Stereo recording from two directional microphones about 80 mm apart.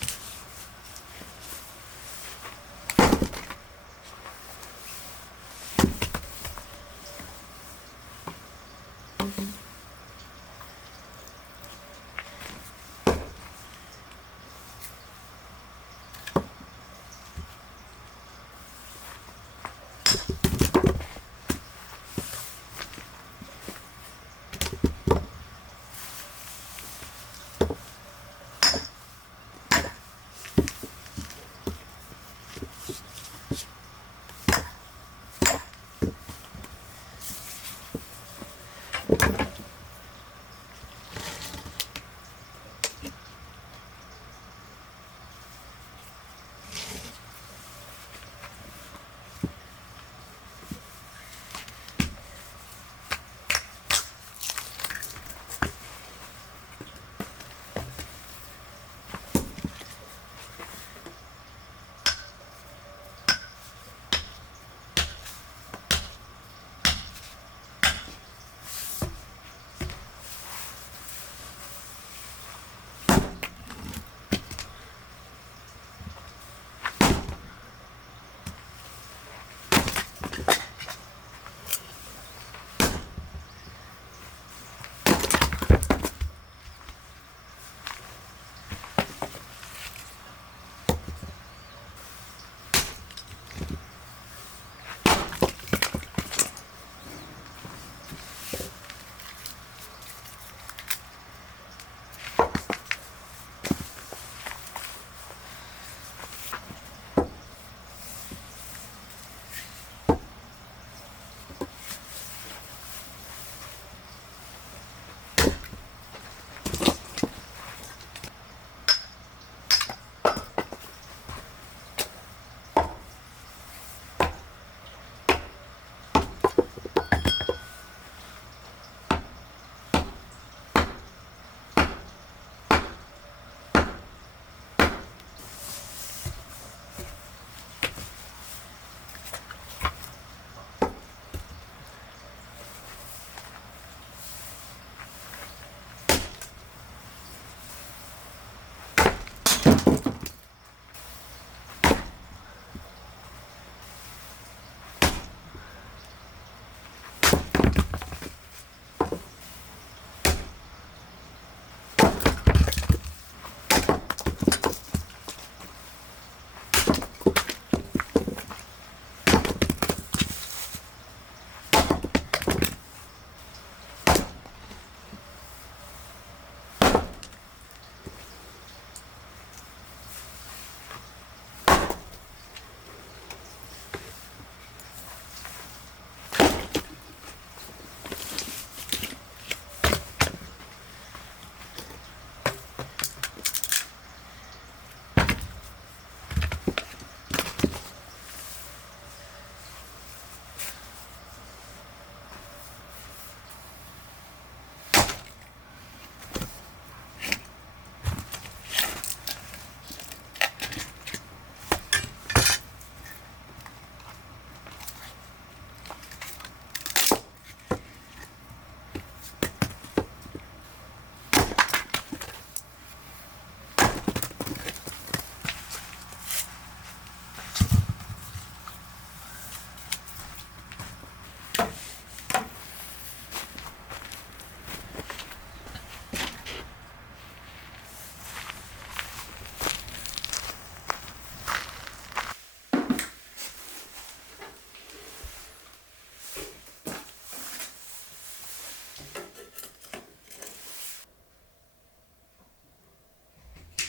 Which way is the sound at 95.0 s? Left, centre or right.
Centre.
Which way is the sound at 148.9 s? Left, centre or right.
Centre.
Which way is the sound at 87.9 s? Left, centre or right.
Left.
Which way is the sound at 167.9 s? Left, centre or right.
Right.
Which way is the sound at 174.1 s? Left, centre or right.
Centre.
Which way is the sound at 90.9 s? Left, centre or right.
Centre.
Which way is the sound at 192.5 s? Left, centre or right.
Left.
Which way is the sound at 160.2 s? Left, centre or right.
Centre.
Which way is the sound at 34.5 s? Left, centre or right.
Centre.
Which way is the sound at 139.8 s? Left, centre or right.
Left.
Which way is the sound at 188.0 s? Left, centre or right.
Centre.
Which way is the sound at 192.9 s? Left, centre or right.
Centre.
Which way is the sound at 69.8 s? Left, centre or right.
Left.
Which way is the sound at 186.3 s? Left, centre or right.
Centre.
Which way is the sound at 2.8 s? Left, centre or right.
Centre.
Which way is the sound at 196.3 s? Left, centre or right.
Centre.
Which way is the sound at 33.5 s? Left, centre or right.
Centre.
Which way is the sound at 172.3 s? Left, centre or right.
Centre.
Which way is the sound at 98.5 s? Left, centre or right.
Centre.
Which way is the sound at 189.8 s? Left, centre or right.
Centre.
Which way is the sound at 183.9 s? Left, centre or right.
Centre.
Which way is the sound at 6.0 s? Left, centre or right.
Left.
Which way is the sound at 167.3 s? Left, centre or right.
Centre.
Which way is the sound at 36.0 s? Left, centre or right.
Centre.